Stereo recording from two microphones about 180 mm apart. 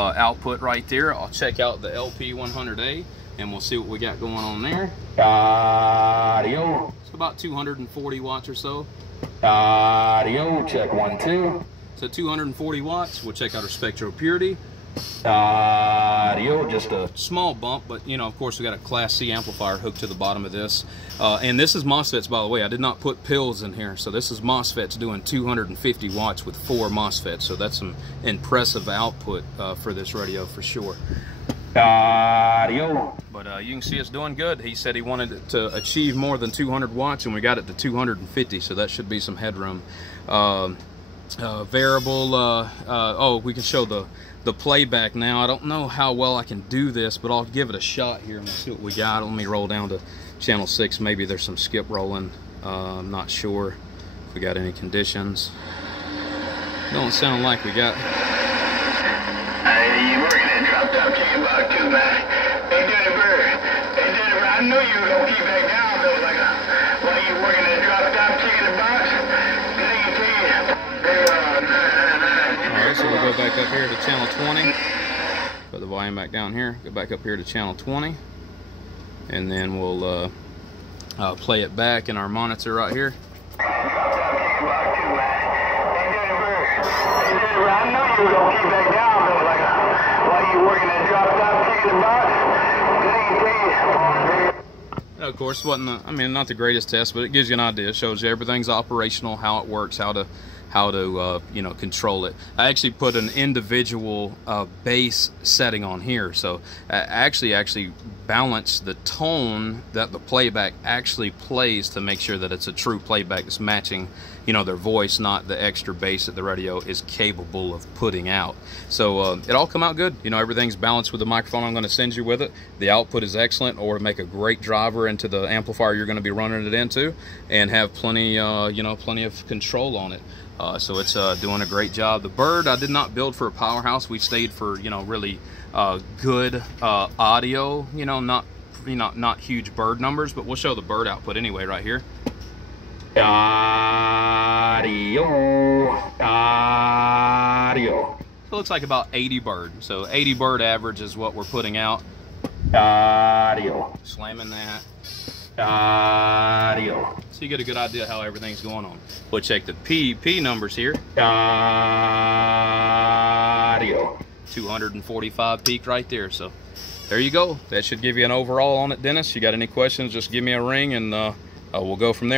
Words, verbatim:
uh, output right there. I'll check out the L P one hundred A and we'll see what we got going on there. Audio. It's about two hundred forty watts or so. Audio, check one, two. So two hundred forty watts. We'll check out our Spectro Purity. Audio, just a small bump, but you know, of course, we got a Class C amplifier hooked to the bottom of this. Uh, and this is MOSFETs, by the way. I did not put pills in here. So this is MOSFETs doing two hundred fifty watts with four MOSFETs. So that's some impressive output uh, for this radio for sure. Audio. But uh, you can see it's doing good. He said he wanted it to achieve more than two hundred watts, and we got it to two hundred fifty, so that should be some headroom. Uh, uh, variable, uh, uh, oh, we can show the, the playback now. I don't know how well I can do this, but I'll give it a shot here and we'll see what we got. Let me roll down to channel six. Maybe there's some skip rolling. Uh, I'm not sure if we got any conditions. Don't sound like we got... Hey, we're gonna drop top to you about two, man. Hey, Daddy Bird. Hey, Daddy Bird, I know you were gonna keep back down, though, like, uh, while you working that drop top chicken in the box. Then you tell you, hey, uh, nah, nah, nah. Alright, so we'll go back up here to channel twenty. Put the volume back down here. Go back up here to channel twenty. And then we'll uh, uh, play it back in our monitor right here. I know you were gonna keep back down, though, like, uh, while you working that drop top chicken in the box. Of course, wasn't the, I mean, not the greatest test, but it gives you an idea. It shows you everything's operational, how it works, how to, how to, uh, you know, control it. I actually put an individual uh, bass setting on here, so I actually actually balance the tone that the playback actually plays to make sure that it's a true playback that's matching, you know, their voice, not the extra bass that the radio is capable of putting out. So uh, it all come out good. You know, everything's balanced with the microphone I'm going to send you with it. The output is excellent, or make a great driver into the amplifier you're going to be running it into, and have plenty, uh, you know, plenty of control on it. Uh, so it's uh, doing a great job. The Bird, I did not build for a powerhouse. We stayed for, you know, really uh, good uh, audio. You know, not, you know, not huge Bird numbers, but we'll show the Bird output anyway right here. Audio, audio. It looks like about eighty Bird. So eighty Bird average is what we're putting out. Audio. Slamming that. Audio. So you get a good idea how everything's going on. We'll check the P P numbers here. Audio. two hundred forty-five peak right there. So there you go. That should give you an overall on it, Dennis. You got any questions, just give me a ring and uh, uh, we'll go from there.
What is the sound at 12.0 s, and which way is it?
A man's voice, 30° right (ahead or behind).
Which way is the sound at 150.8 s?
10° left (ahead or behind).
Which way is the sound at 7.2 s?
30° right (ahead or behind).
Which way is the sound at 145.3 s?
60° left (ahead or behind).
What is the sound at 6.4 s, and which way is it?
Speech, 50° right (ahead or behind).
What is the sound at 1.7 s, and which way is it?
Speech, 30° right (ahead or behind).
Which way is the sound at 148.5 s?
Centre (ahead or behind).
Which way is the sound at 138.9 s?
5° left (ahead or behind).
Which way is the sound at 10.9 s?
40° right (ahead or behind).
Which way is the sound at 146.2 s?
Centre (ahead or behind).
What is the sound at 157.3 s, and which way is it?
Speech, 5° left (ahead or behind).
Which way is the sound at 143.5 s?
Centre (ahead or behind).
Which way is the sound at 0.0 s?
15° right (ahead or behind).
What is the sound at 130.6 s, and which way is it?
Speech, 30° left (ahead or behind).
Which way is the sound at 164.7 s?
5° left (ahead or behind).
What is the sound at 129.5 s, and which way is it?
Speech, 45° left (ahead or behind).